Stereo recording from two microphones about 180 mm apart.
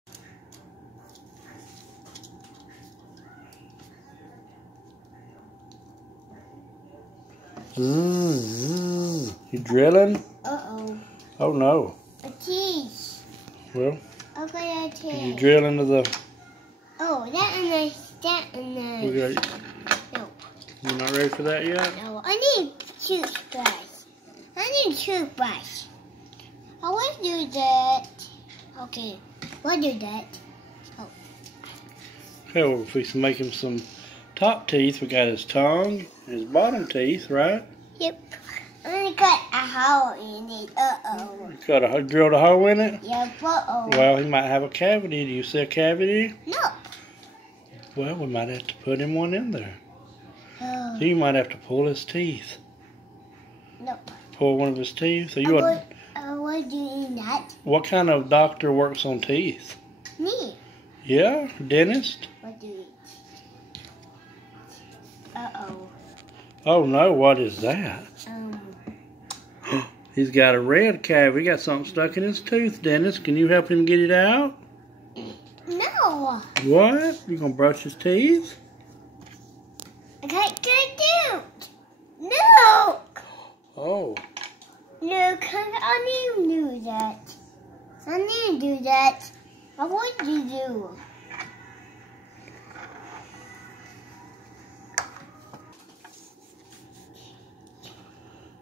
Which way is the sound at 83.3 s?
25° left (ahead or behind).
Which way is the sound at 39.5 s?
15° left (ahead or behind).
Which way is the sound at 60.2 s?
15° left (ahead or behind).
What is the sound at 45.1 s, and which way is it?
Speech, 85° left.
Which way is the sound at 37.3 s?
10° left (ahead or behind).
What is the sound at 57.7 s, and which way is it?
Speech, 90° left.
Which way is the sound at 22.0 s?
25° left (ahead or behind).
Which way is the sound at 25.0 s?
20° left (ahead or behind).